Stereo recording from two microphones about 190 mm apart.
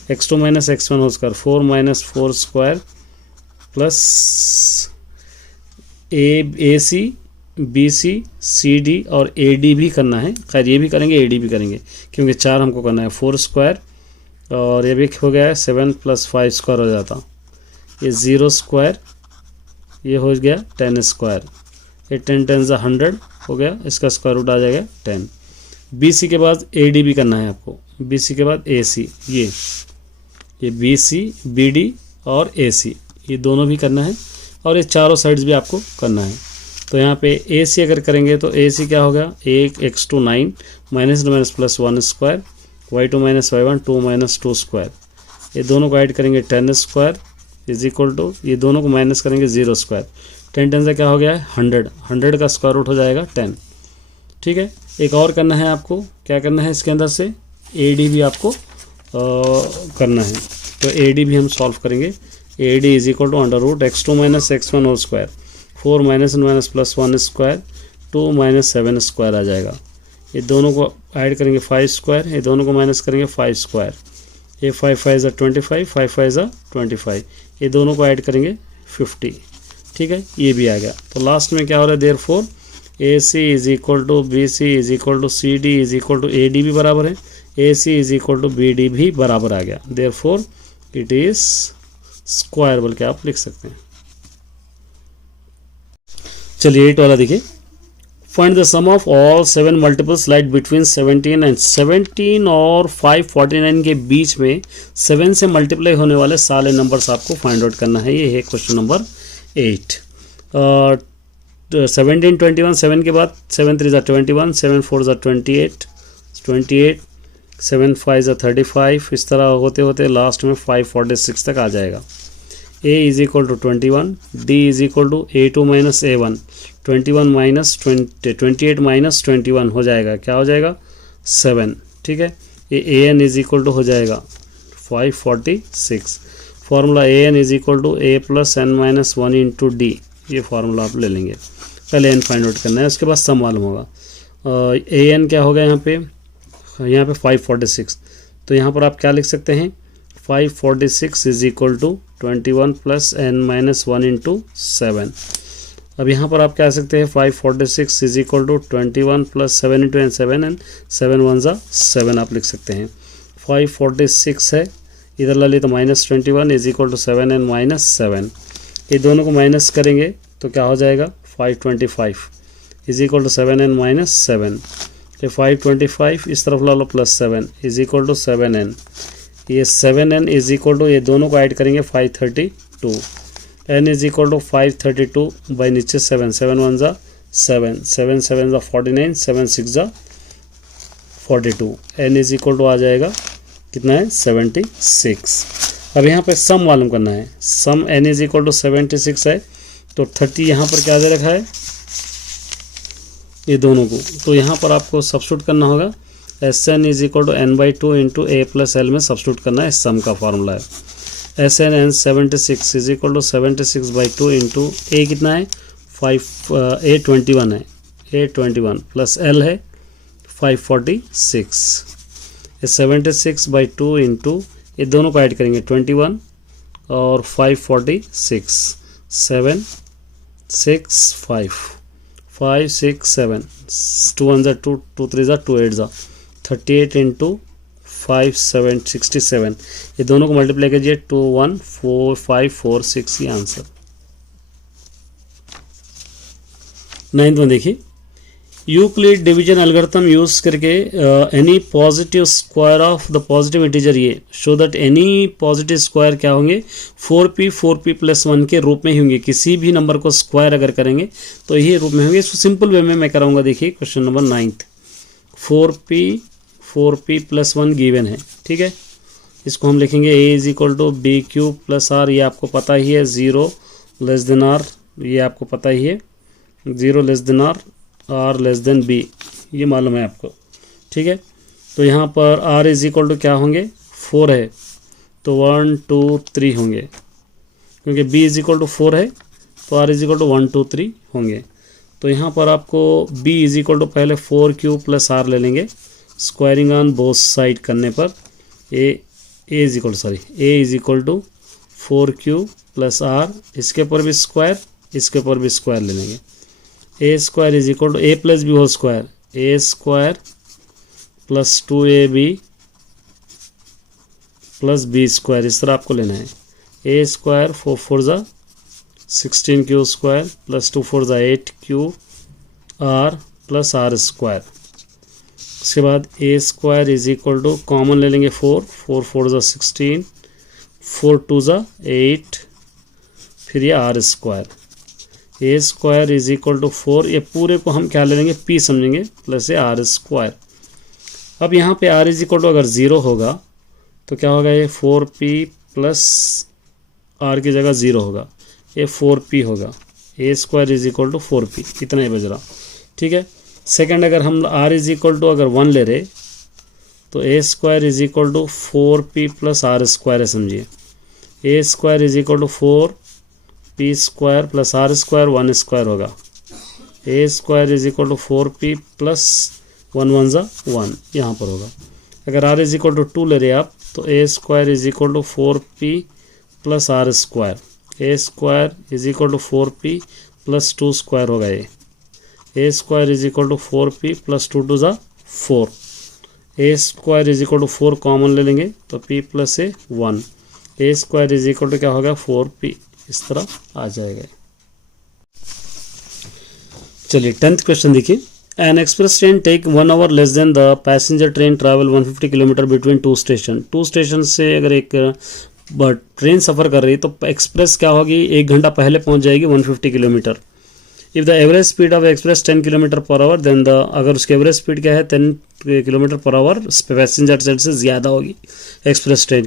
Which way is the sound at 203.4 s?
35° left (ahead or behind).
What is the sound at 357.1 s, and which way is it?
A man's voice, 40° left (ahead or behind).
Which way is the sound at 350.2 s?
40° left (ahead or behind).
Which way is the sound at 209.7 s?
40° left (ahead or behind).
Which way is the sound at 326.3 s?
40° left (ahead or behind).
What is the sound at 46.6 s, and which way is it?
Speech, 40° left (ahead or behind).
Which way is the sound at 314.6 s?
40° left (ahead or behind).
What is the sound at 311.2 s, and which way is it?
Speech, 35° left (ahead or behind).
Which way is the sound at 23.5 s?
40° left (ahead or behind).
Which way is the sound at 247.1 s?
35° left (ahead or behind).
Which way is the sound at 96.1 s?
35° left (ahead or behind).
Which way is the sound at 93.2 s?
40° left (ahead or behind).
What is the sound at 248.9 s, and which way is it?
Speech, 35° left (ahead or behind).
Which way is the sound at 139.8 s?
45° left (ahead or behind).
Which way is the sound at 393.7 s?
25° left (ahead or behind).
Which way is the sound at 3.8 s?
45° left (ahead or behind).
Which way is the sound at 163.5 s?
45° left (ahead or behind).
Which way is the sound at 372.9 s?
40° left (ahead or behind).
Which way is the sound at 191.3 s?
45° left (ahead or behind).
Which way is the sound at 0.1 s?
45° left (ahead or behind).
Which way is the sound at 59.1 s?
35° left (ahead or behind).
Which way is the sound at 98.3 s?
40° left (ahead or behind).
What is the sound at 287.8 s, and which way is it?
Speech, 40° left (ahead or behind).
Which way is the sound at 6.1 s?
40° left (ahead or behind).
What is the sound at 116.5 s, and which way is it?
Speech, 45° left (ahead or behind).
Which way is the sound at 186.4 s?
45° left (ahead or behind).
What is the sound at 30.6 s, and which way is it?
Speech, 40° left (ahead or behind).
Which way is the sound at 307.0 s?
40° left (ahead or behind).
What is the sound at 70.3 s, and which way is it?
Speech, 45° left (ahead or behind).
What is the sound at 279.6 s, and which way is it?
Speech, 45° left (ahead or behind).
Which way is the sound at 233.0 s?
40° left (ahead or behind).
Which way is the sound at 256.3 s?
45° left (ahead or behind).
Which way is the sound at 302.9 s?
40° left (ahead or behind).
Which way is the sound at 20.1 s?
40° left (ahead or behind).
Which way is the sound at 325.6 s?
40° left (ahead or behind).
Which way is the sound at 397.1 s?
35° left (ahead or behind).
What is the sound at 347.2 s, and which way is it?
Speech, 40° left (ahead or behind).